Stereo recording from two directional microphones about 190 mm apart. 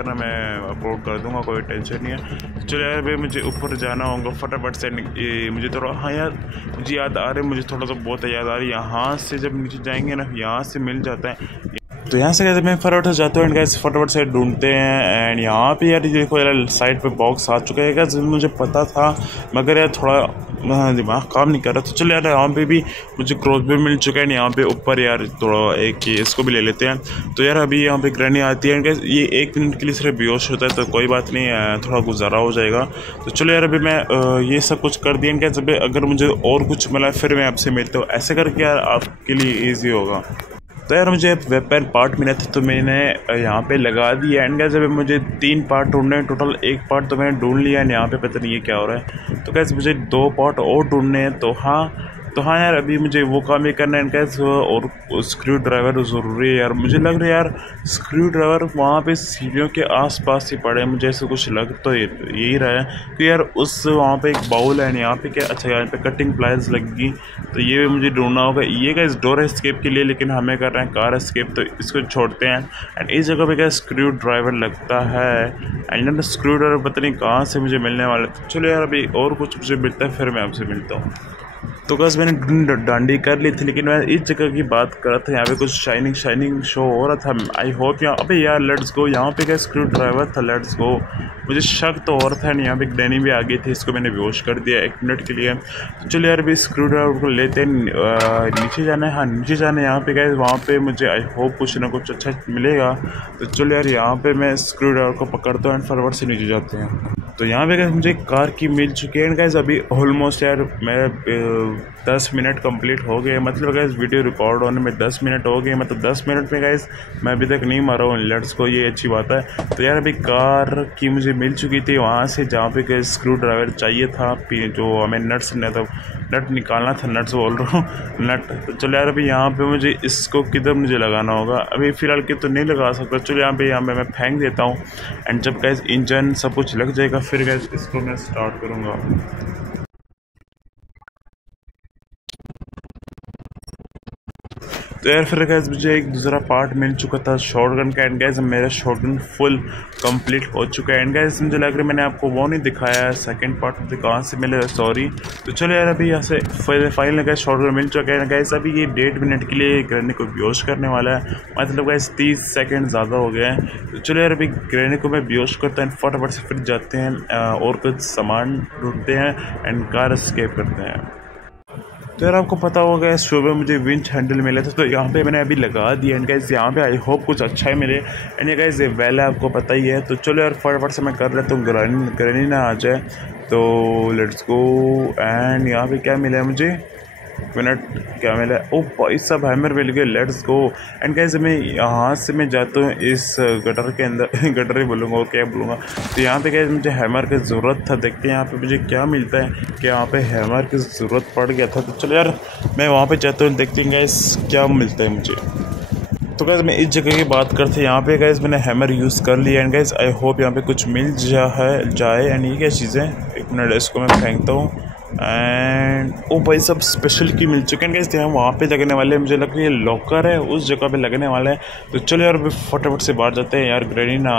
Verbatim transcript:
ना मैं अपलोड कर दूंगा, कोई टेंशन नहीं है। चलो यार भाई मुझे ऊपर जाना होगा फटाफट से। मुझे थोड़ा हाँ यार मुझे याद आ रही है, मुझे थोड़ा सा बहुत याद आ रही है। यहाँ से जब नीचे जाएंगे ना यहाँ से मिल जाता है, तो यहाँ से कहते मैं फटाफट से जाता हूँ एंड गाइस फटाफट से ढूंढते हैं। एंड यहाँ पे यार देखो यार साइड पे बॉक्स आ चुका है गाइस, मुझे पता था मगर यार थोड़ा दिमाग काम नहीं कर रहा। तो चलो यार यहाँ पे भी मुझे क्रॉसबो मिल चुका है। यहाँ पे ऊपर यार थोड़ा एक इसको भी ले लेते हैं। तो यार अभी यहाँ पे ग्रैनी आती है गाइस, ये एक मिनट के लिए सिर्फ बेहोश होता है, तो कोई बात नहीं, थोड़ा गुजारा हो जाएगा। तो चलो यार अभी मैं ये सब कुछ कर दिया गाइस। अभी अगर मुझे और कुछ मिला फिर मैं आपसे मिलता हूँ, ऐसे करके यार आपके लिए ईजी होगा। तो यार मुझे वेपन पार्ट मिला था तो मैंने यहाँ पे लगा दिया एंड गाइस अभी मुझे तीन पार्ट ढूंढने हैं, टोटल एक पार्ट तो मैंने ढूंढ लिया है। यहाँ पे पता नहीं है क्या हो रहा है। तो गाइस मुझे दो पार्ट और ढूंढने हैं। तो हाँ तो हाँ यार अभी मुझे वो काम ही करना है गाइस। और स्क्रू ड्राइवर ज़रूरी है यार, मुझे लग रहा है यार स्क्रू ड्राइवर वहाँ पे सीढ़ियों के आसपास ही पड़े हैं, मुझे ऐसे कुछ लग तो यही रहा है कि यार उस वहाँ पे एक बाउल है। यहाँ पे क्या अच्छा यहाँ पे कटिंग प्लायर्स लगेगी, तो ये भी मुझे ढूंढना होगा। ये गाइस डोर एस्केप के लिए, लेकिन हमें कर रहे हैं कार एस्केप, तो इसको छोड़ते हैं। एंड इस जगह पे क्या स्क्रू ड्राइवर लगता है एंड स्क्रू ड्राइवर पता नहीं कहाँ से मुझे मिलने वाला है। तो चलो यार अभी और कुछ मुझे मिलता है फिर मैं आपसे मिलता हूँ। तो बस मैंने डांडी कर ली थी, लेकिन मैं इस जगह की बात कर रहा था। यहाँ पे कुछ शाइनिंग शाइनिंग शो हो रहा था। आई होप यहाँ अबे यार लेट्स गो, यहाँ पे क्या स्क्रू ड्राइवर था, लेट्स गो। मुझे शक तो हो रहा था। यहाँ पे ग्रैनी भी आ गई थी, इसको मैंने बेहोश कर दिया एक मिनट के लिए। तो चलो यार अभी स्क्रू ड्राइवर को लेते हैं, नीचे जाना है। हाँ नीचे जाना है। यहाँ पे गए वहाँ पे मुझे आई होप कुछ ना कुछ अच्छा मिलेगा। तो चलो यार यहाँ पे मैं स्क्रू ड्राइवर को पकड़ता हूँ एंड फटाफट से नीचे जाते हैं। तो यहाँ पे गाइस मुझे कार की मिल चुकी है गाइस। अभी ऑलमोस्ट यार मैं दस मिनट कंप्लीट हो गए, मतलब गाइस वीडियो रिकॉर्ड होने में दस मिनट हो गए, मतलब दस मिनट में गाइस मैं अभी तक नहीं मारा हूँ लेट्स को, ये अच्छी बात है। तो यार अभी कार की मुझे मिल चुकी थी वहाँ से जहाँ पे गाइस स्क्रू ड्राइवर चाहिए था, जो हमें नट्स ने तो नट निकालना था, नट्स बोल रहा हूँ नट। तो चलो यार अभी यहाँ पे मुझे इसको किधर मुझे लगाना होगा, अभी फ़िलहाल के तो नहीं लगा सकता। चलो यहाँ पे यहाँ पे मैं फेंक देता हूँ एंड जब गाइस इंजन सब कुछ लग जाएगा फिर गाइस इसको मैं स्टार्ट करूँगा। तो यार फिर गाइस मुझे एक दूसरा पार्ट मिल चुका था शॉटगन का एंड गाइस मेरा शॉटगन फुल कंप्लीट हो चुका है। एंड गाइस मुझे लग रहा है मैंने आपको वो नहीं दिखाया है, सेकंड पार्ट मुझे कहाँ से मिले, सॉरी। तो चलो यार अभी यहाँ से फाइनल गाइस शॉटगन मिल चुका है गाइस। अभी ये डेढ़ मिनट के लिए ग्रैनी को बेहोश करने वाला है, मतलब गाइस तीस सेकेंड ज़्यादा हो गए हैं। तो चलो यार अभी ग्रैनी को मैं बेहोश करता हूँ, फटाफट से फिर जाते हैं और कुछ सामान ढूंढते हैं एंड कार एस्केप करते हैं। तो यार आपको पता होगा सुबह मुझे विंच हैंडल मिला था, तो यहाँ पे मैंने अभी लगा दिया एंड गाइस यहाँ पे आई होप कुछ अच्छा ही मिले। एंड ये गाइस वेल है आपको पता ही है। तो चलो यार फटाफट से मैं कर लेता हूँ, ग्रैनी ग्रैनी ना आ जाए। तो लेट्स गो। एंड यहाँ पे क्या मिला है मुझे, मिनट क्या मिला है, ओ भाई सब हैमर मिल गए, लेट्स गो। एंड गाइस मैं यहाँ से मैं जाता हूँ इस गटर के अंदर गटर ही बोलूँगा और क्या बोलूँगा। तो यहाँ पे गाइस मुझे हैमर की ज़रूरत था, देखते हैं यहाँ पे मुझे क्या मिलता है कि यहाँ पे हैमर की ज़रूरत पड़ गया था। तो चलो यार मैं वहाँ पे जाता हूँ, देखते हैं गाइस क्या मिलता है मुझे। तो गाइस मैं इस जगह की बात करते हैं, यहाँ पे गाइस मैंने हैमर यूज़ कर लिया एंड गाइस आई होप यहाँ पे कुछ मिल जा है जाए। एंड ये क्या चीज़ें, एक मिनट इसको मैं फेंकता हूँ एंड ओ भाई सब स्पेशल की मिल चुके हैं गाइस। यहाँ वहाँ पे लगने वाले मुझे लग रही है लॉकर है, उस जगह पे लगने वाला है। तो चलो यार फटाफट से बाहर जाते हैं यार, ग्रैनी ना आ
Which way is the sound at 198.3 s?
30° left (ahead or behind).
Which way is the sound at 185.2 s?
10° left (ahead or behind).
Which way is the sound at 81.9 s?
20° left (ahead or behind).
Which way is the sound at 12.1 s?
20° left (ahead or behind).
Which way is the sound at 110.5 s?
20° left (ahead or behind).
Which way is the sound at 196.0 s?
Centre (ahead or behind).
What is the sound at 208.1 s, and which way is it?
A man's voice, 15° left (ahead or behind).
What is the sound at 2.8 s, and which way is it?
Speech, centre (ahead or behind).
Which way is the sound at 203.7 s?
25° left (ahead or behind).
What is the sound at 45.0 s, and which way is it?
Speech, centre (ahead or behind).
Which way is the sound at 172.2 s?
15° left (ahead or behind).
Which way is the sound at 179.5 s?
15° left (ahead or behind).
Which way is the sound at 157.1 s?
5° left (ahead or behind).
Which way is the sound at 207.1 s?
Centre (ahead or behind).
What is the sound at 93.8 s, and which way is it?
Speech, centre (ahead or behind).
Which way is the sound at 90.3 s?
15° left (ahead or behind).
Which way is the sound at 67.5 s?
5° left (ahead or behind).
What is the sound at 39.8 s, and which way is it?
Speech, 15° left (ahead or behind).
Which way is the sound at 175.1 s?
25° left (ahead or behind).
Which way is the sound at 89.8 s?
Centre (ahead or behind).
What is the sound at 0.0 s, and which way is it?
Speech, centre (ahead or behind).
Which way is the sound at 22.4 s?
Centre (ahead or behind).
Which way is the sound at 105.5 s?
25° left (ahead or behind).